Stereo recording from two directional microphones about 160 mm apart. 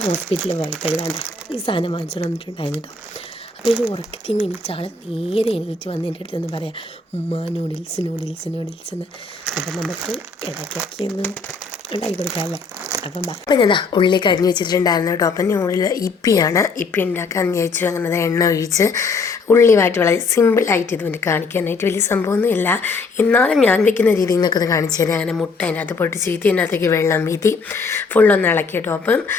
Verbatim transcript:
ഹോസ്പിറ്റലിൽ പോയപ്പോൾ വേണ്ട ഈ സാധനം വാങ്ങിച്ചു വന്നിട്ടുണ്ടായിരുന്നു കേട്ടോ. അപ്പോൾ ഇത് ഉറക്കത്തിന് എണീച്ചാൾ നേരെ എണീറ്റ് വന്ന് എൻ്റെ അടുത്ത് ഒന്ന് പറയാം, ഉമ്മ നൂഡിൽസ് നൂഡിൽസ് നൂഡിൽസ് എന്ന്. അപ്പം നമുക്ക് ഇടയ്ക്കൊക്കെ ഒന്ന് ഉണ്ടാക്കി കൊടുക്കാമല്ലോ. അപ്പം അപ്പം ഞാൻ ഉള്ളി കരിഞ്ഞ് വെച്ചിട്ടുണ്ടായിരുന്നു കേട്ടോ. അപ്പം നൂഡിൽ ഇപ്പിയാണ്, ഇപ്പി ഉണ്ടാക്കാമെന്ന് വിചാരിച്ചു. അങ്ങനെ എണ്ണ ഒഴിച്ച് ഉള്ളി വാറ്റി വളരെ സിമ്പിളായിട്ട് ഇത് വേണ്ടി കാണിക്കാനായിട്ട് വലിയ സംഭവമൊന്നുമില്ല. എന്നാലും ഞാൻ വെക്കുന്ന രീതി നിങ്ങൾക്കൊന്ന് കാണിച്ചു തരാം. അങ്ങനെ മുട്ട അതിൻ്റെ അത് പൊട്ടിച്ച് വീത്തി അതിൻ്റെ അകത്തേക്ക് വെള്ളം വീത്തി ഫുള്ളൊന്ന് ഇളക്കി കേട്ടോ. അപ്പം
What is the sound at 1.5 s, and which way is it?
Speech, 35° left (ahead or behind).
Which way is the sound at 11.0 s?
30° left (ahead or behind).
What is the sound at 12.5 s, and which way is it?
Speech, 15° right (ahead or behind).